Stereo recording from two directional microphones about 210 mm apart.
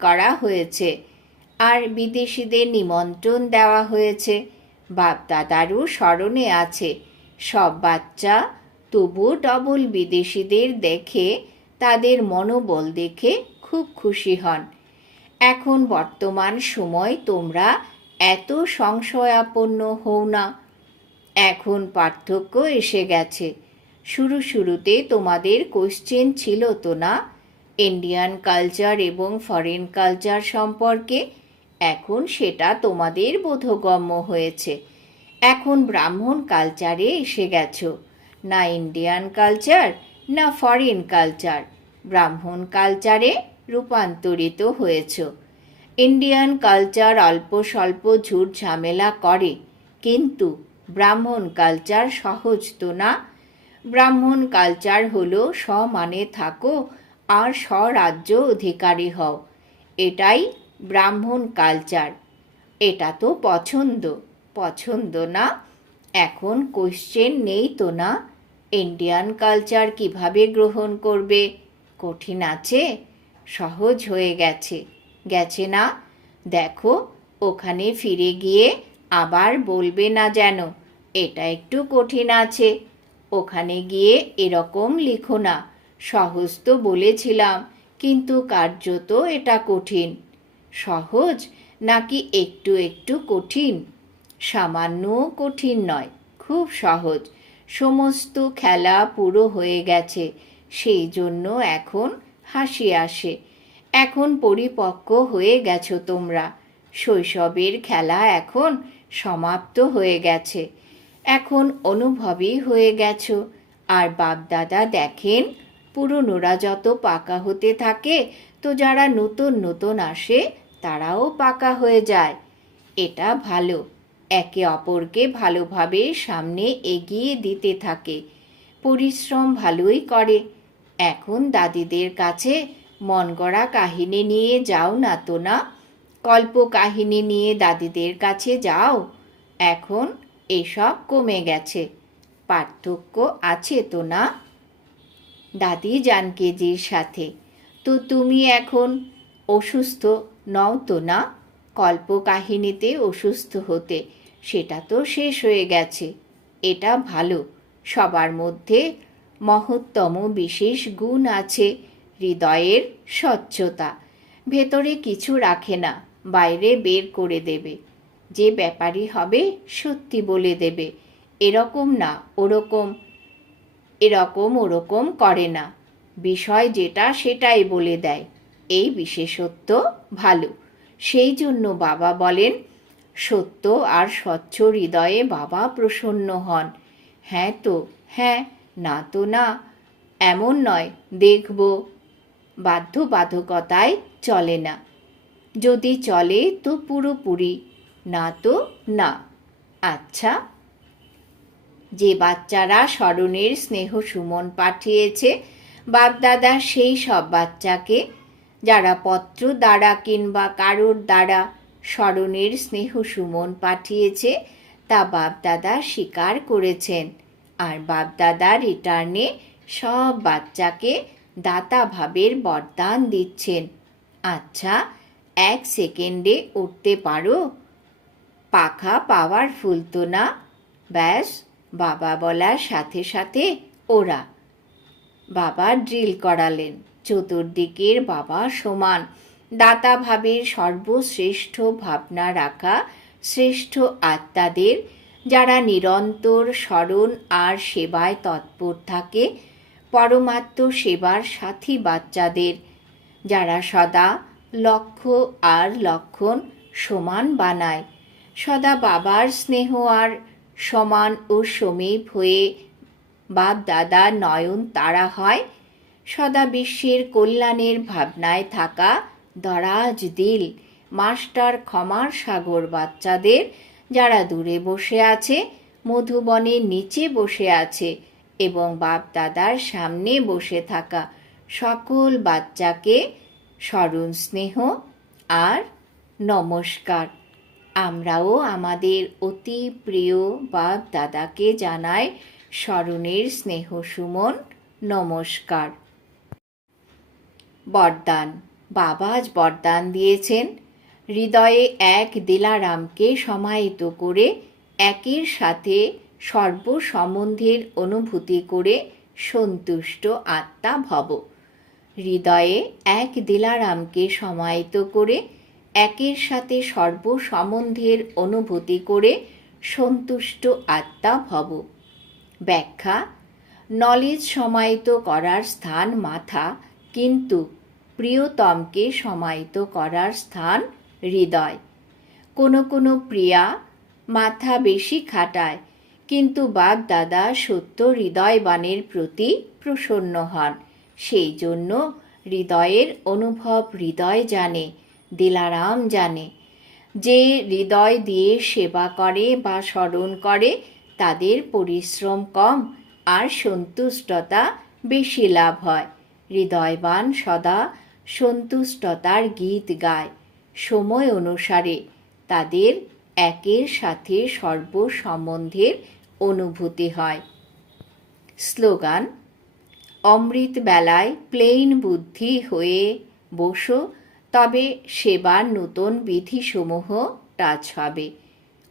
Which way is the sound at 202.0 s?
35° left (ahead or behind).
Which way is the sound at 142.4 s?
35° left (ahead or behind).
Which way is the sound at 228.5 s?
35° left (ahead or behind).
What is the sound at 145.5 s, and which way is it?
Speech, 35° left (ahead or behind).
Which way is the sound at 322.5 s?
35° left (ahead or behind).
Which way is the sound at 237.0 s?
35° left (ahead or behind).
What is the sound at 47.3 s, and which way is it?
Speech, 35° left (ahead or behind).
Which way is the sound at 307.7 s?
35° left (ahead or behind).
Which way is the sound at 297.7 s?
35° left (ahead or behind).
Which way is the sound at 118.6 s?
35° left (ahead or behind).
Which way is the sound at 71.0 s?
35° left (ahead or behind).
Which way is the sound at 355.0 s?
35° left (ahead or behind).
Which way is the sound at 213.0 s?
35° left (ahead or behind).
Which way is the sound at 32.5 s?
35° left (ahead or behind).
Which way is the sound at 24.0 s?
35° left (ahead or behind).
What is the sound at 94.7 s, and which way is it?
Speech, 35° left (ahead or behind).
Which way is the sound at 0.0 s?
35° left (ahead or behind).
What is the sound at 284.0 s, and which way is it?
A woman's voice, 35° left (ahead or behind).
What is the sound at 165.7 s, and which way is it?
A woman's voice, 35° left (ahead or behind).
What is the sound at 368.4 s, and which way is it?
Speech, 35° left (ahead or behind).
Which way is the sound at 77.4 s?
35° left (ahead or behind).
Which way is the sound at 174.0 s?
35° left (ahead or behind).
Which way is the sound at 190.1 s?
35° left (ahead or behind).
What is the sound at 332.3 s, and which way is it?
Speech, 35° left (ahead or behind).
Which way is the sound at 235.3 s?
35° left (ahead or behind).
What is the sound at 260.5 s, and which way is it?
Speech, 35° left (ahead or behind).